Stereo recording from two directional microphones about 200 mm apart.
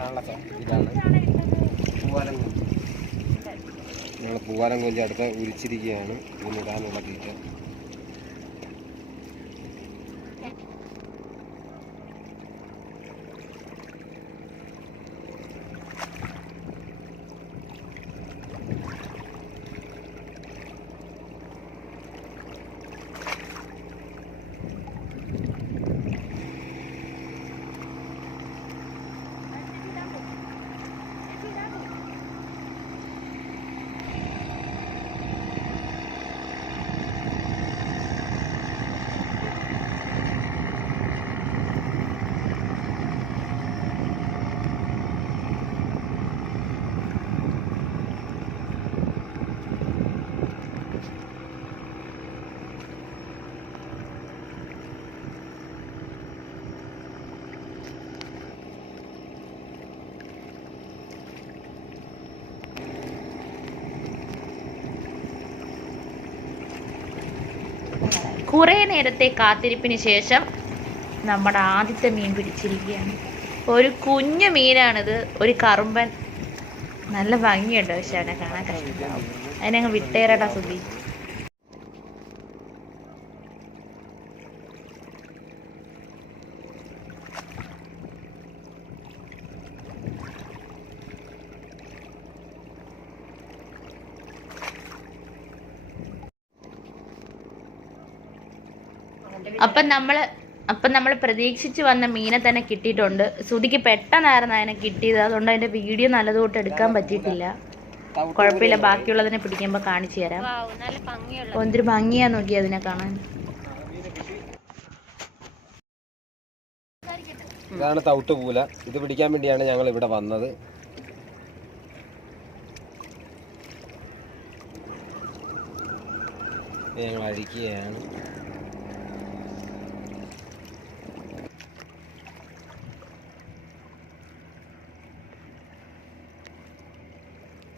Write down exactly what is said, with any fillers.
ഞങ്ങൾ പൂവാലം കൊഞ്ച് അടുത്ത് ഉരിച്ചിരിക്കുകയാണ് ഇതിനിടാനുള്ള തീറ്റ. കുറേ നേരത്തെ കാത്തിരിപ്പിന് ശേഷം നമ്മുടെ ആദ്യത്തെ മീൻ പിടിച്ചിരിക്കുകയാണ്. ഒരു കുഞ്ഞു മീനാണിത്, ഒരു കറുമ്പൻ. നല്ല ഭംഗിയുണ്ട്, പക്ഷെ അവനെ കാണാൻ കഷ്ടമാവും. അതിനങ്ങ് വിട്ടേരടാ സുബി. അപ്പം നമ്മൾ അപ്പം നമ്മൾ പ്രതീക്ഷിച്ച് വന്ന മീനെ തന്നെ കിട്ടിയിട്ടുണ്ട്. സുധിക്ക് പെട്ടെന്നായിരുന്നു അതിനെ കിട്ടിയത്, അതുകൊണ്ട് അതിൻ്റെ വീഡിയോ നല്ലതുകൊണ്ട് എടുക്കാൻ പറ്റിയിട്ടില്ല. കുഴപ്പമില്ല, ബാക്കിയുള്ളതിനെ പിടിക്കുമ്പോൾ കാണിച്ചു തരാം. എന്തൊരു ഭംഗിയാ നോക്കി അതിനെ കാണാൻ. ഇതാണ് തൗട്ടുപൂല. ഇത് പിടിക്കാൻ വേണ്ടിയാണ് ഞങ്ങൾ ഇവിടെ വന്നത്. ഞങ്ങൾ അഴിക്കുകയാണ്.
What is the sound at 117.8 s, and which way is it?
Speech, 30° right (ahead or behind).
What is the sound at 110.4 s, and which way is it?
Speech, 5° right (ahead or behind).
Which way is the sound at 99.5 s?
Centre (ahead or behind).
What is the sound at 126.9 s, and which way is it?
Speech, 35° right (ahead or behind).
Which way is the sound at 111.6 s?
5° left (ahead or behind).